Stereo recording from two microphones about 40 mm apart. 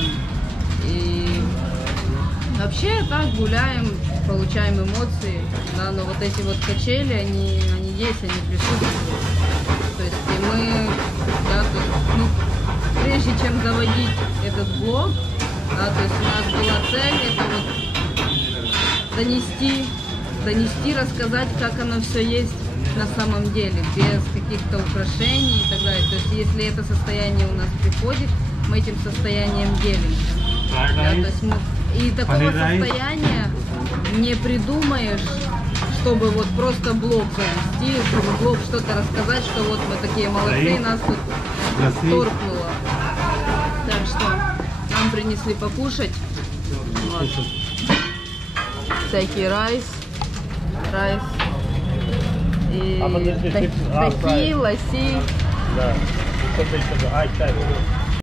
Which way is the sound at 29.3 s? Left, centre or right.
Left.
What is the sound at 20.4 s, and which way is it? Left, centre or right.
Speech, left.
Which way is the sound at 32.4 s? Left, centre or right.
Centre.